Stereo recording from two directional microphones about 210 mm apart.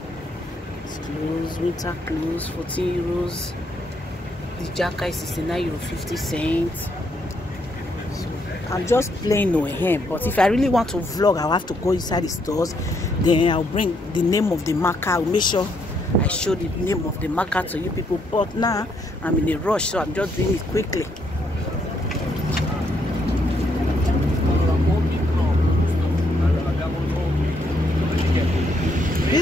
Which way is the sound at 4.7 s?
Centre (ahead or behind).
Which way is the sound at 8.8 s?
15° left (ahead or behind).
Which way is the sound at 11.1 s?
20° left (ahead or behind).